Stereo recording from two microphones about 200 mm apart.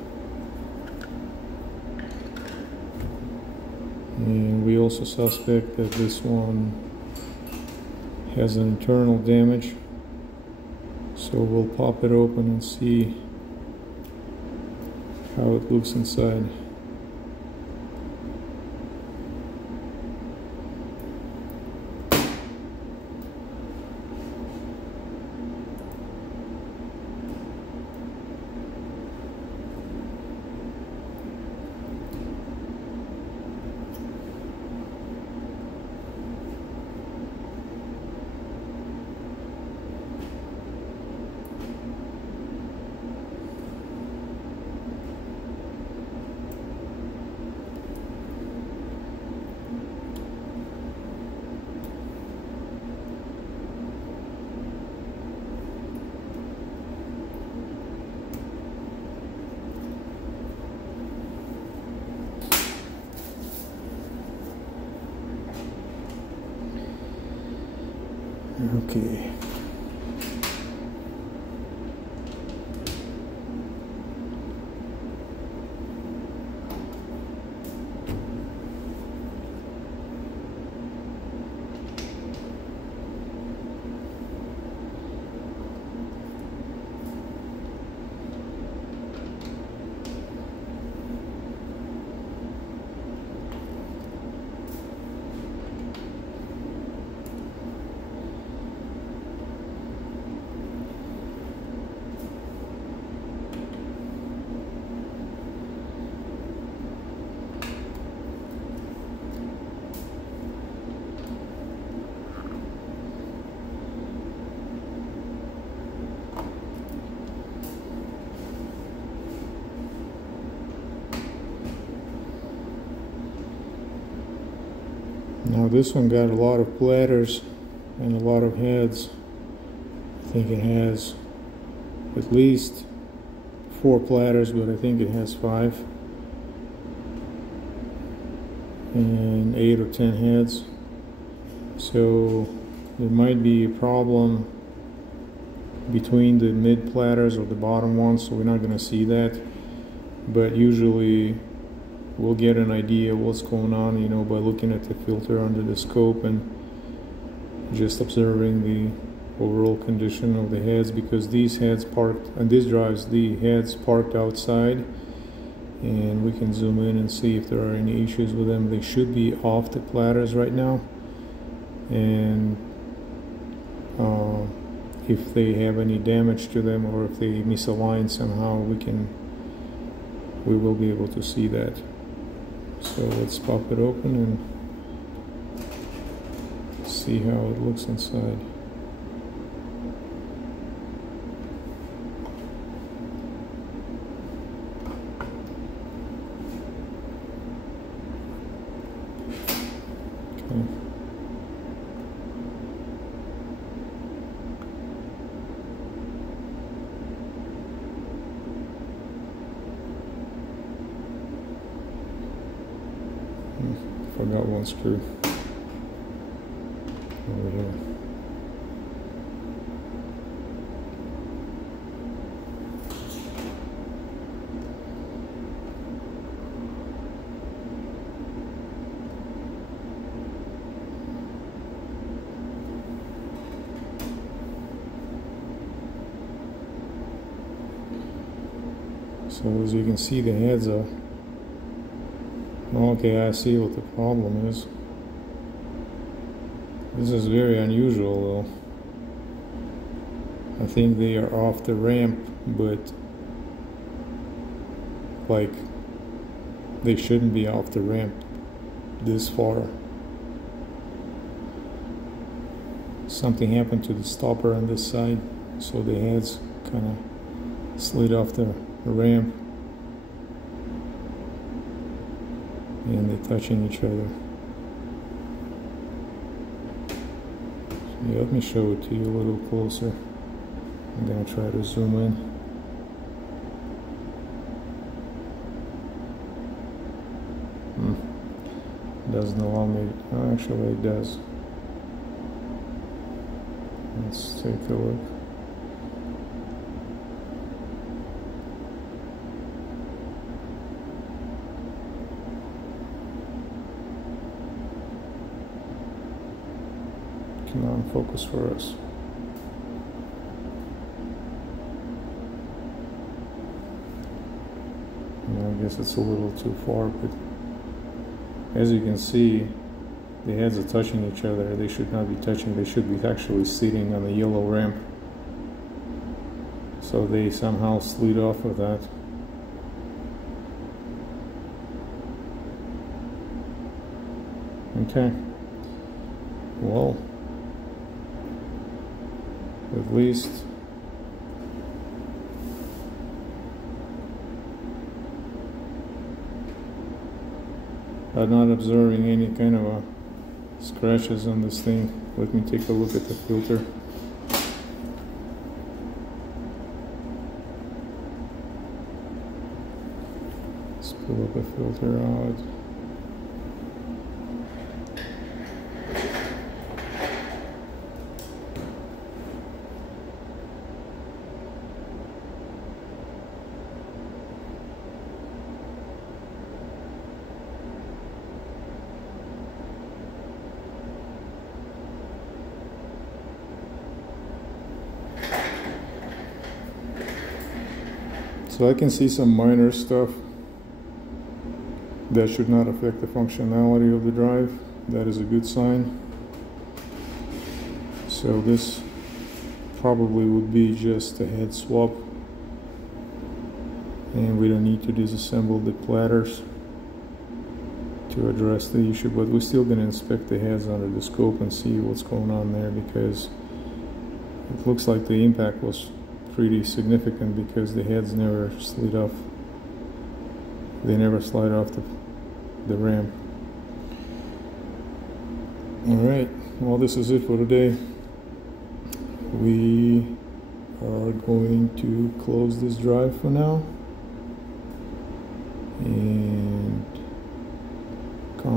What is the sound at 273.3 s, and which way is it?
Speech, 35° right (ahead or behind).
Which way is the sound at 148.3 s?
35° right (ahead or behind).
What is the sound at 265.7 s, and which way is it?
Speech, 30° right (ahead or behind).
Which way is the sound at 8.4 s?
45° right (ahead or behind).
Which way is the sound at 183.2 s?
35° right (ahead or behind).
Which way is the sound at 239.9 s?
45° right (ahead or behind).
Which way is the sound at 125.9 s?
40° right (ahead or behind).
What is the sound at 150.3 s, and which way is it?
Speech, 35° right (ahead or behind).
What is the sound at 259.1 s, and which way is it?
Speech, 35° right (ahead or behind).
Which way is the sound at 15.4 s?
40° right (ahead or behind).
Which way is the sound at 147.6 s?
25° right (ahead or behind).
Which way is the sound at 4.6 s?
40° right (ahead or behind).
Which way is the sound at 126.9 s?
40° right (ahead or behind).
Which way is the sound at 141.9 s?
40° right (ahead or behind).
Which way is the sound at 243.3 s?
45° right (ahead or behind).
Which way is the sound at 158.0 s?
35° right (ahead or behind).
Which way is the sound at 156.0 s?
35° right (ahead or behind).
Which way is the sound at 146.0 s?
35° right (ahead or behind).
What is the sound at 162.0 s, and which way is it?
Speech, 35° right (ahead or behind).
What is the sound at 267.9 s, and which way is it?
Speech, 30° right (ahead or behind).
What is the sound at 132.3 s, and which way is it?
Speech, 45° right (ahead or behind).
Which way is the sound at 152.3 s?
35° right (ahead or behind).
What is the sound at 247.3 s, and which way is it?
Speech, 35° right (ahead or behind).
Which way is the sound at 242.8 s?
35° right (ahead or behind).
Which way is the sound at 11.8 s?
40° right (ahead or behind).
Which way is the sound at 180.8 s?
40° right (ahead or behind).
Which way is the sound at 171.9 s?
35° right (ahead or behind).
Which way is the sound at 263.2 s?
30° right (ahead or behind).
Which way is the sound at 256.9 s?
30° right (ahead or behind).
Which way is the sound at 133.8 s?
25° right (ahead or behind).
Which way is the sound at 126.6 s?
25° right (ahead or behind).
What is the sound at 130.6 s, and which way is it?
Speech, 40° right (ahead or behind).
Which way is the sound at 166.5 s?
40° right (ahead or behind).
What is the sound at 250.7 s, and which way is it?
Speech, 30° right (ahead or behind).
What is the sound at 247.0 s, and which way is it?
Speech, 50° right (ahead or behind).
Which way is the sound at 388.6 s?
20° right (ahead or behind).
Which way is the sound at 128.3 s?
40° right (ahead or behind).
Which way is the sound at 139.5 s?
35° right (ahead or behind).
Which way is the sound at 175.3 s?
35° right (ahead or behind).